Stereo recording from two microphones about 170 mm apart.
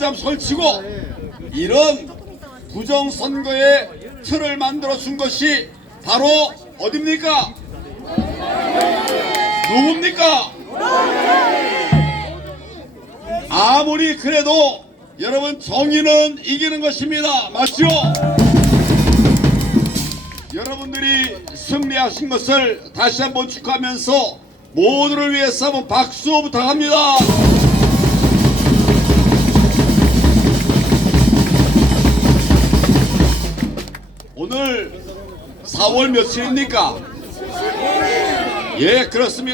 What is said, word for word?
설치고 이런 부정선거의 틀을 만들어 준 것이 바로 어딥니까? 누굽니까? 아무리 그래도 여러분 정의는 이기는 것입니다. 맞죠? 여러분들이 승리하신 것을 다시 한번 축하하면서 모두를 위해서 한번 박수 부탁합니다. 오늘 사월 며칠입니까? 예, 그렇습니다.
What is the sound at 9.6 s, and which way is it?
Speech, 30° left (ahead or behind).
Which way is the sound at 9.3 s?
40° left (ahead or behind).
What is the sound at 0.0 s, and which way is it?
Speech, 10° right (ahead or behind).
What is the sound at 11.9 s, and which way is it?
Music, 40° left (ahead or behind).